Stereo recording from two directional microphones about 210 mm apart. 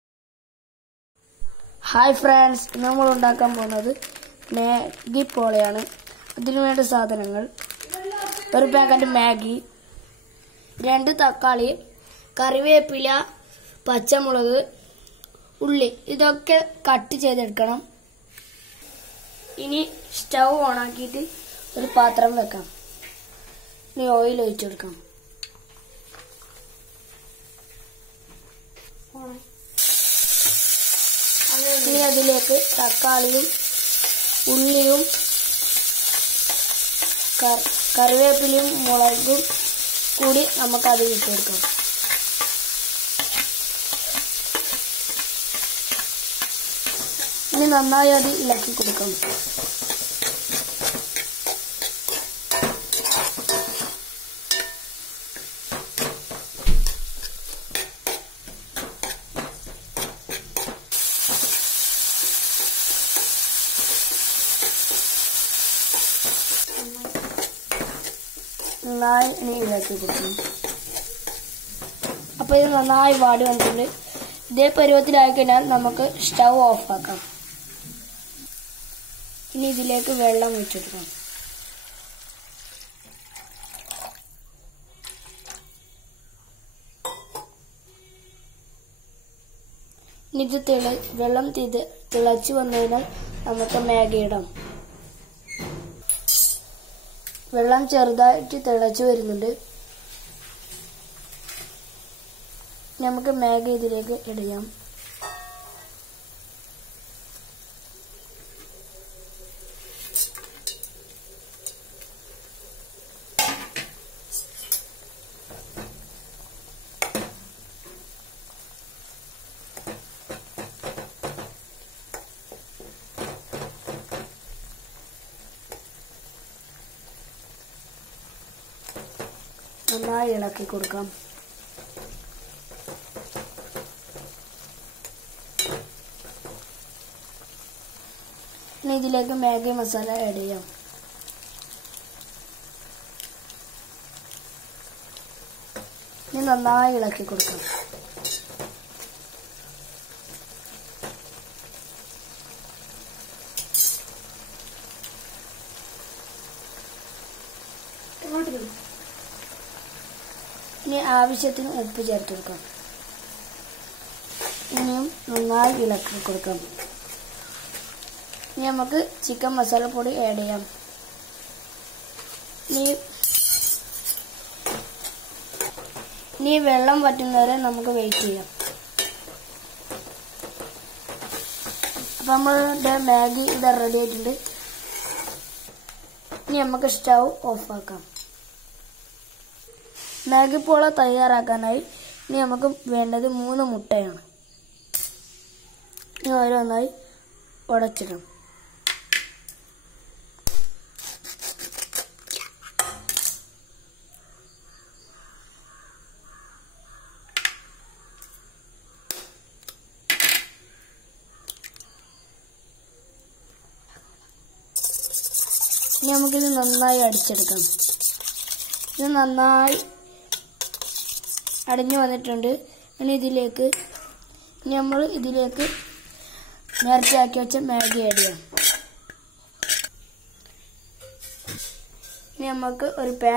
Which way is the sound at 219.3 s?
35° right (ahead or behind).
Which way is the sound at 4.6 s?
20° right (ahead or behind).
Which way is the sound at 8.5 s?
25° right (ahead or behind).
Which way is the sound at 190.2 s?
20° right (ahead or behind).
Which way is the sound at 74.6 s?
30° right (ahead or behind).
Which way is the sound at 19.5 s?
Centre (ahead or behind).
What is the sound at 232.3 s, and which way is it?
Speech, 5° right (ahead or behind).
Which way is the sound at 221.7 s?
35° right (ahead or behind).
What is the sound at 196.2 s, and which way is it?
Speech, 25° right (ahead or behind).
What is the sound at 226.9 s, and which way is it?
Speech, 25° right (ahead or behind).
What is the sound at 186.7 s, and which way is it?
Speech, 20° right (ahead or behind).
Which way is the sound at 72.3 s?
30° right (ahead or behind).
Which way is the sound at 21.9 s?
20° right (ahead or behind).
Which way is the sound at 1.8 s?
25° right (ahead or behind).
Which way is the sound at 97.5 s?
20° right (ahead or behind).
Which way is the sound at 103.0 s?
20° right (ahead or behind).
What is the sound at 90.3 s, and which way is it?
A woman's voice, 25° right (ahead or behind).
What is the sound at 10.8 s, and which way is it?
A woman's voice, 25° right (ahead or behind).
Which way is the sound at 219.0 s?
20° right (ahead or behind).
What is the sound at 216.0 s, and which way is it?
Speech, 25° right (ahead or behind).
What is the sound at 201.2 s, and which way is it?
Rub, 20° left (ahead or behind).